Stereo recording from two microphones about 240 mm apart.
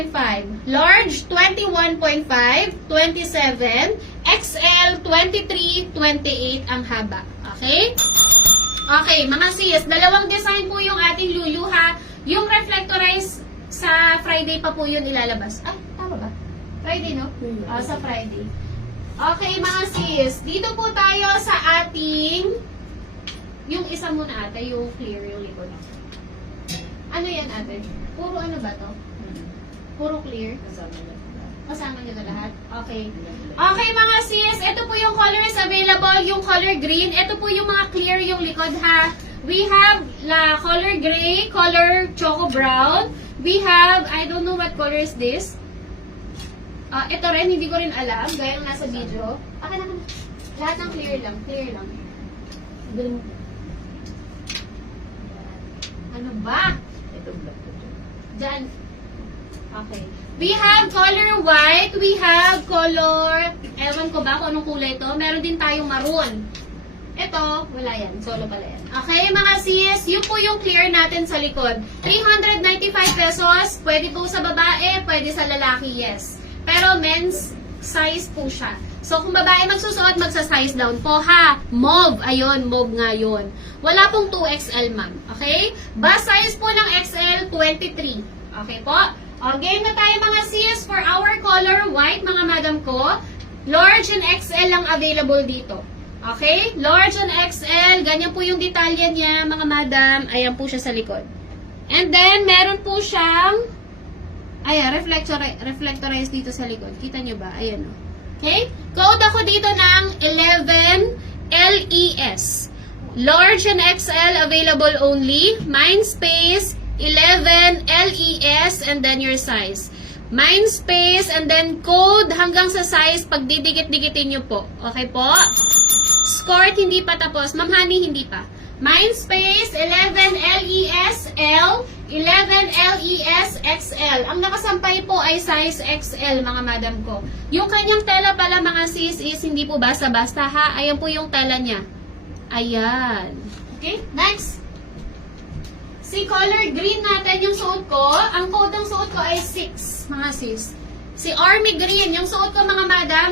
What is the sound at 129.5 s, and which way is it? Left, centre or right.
A woman's voice, centre.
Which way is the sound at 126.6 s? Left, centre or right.
Centre.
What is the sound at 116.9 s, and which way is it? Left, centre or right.
A woman's voice, centre.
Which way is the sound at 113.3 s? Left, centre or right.
Centre.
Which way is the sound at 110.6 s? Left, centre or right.
Centre.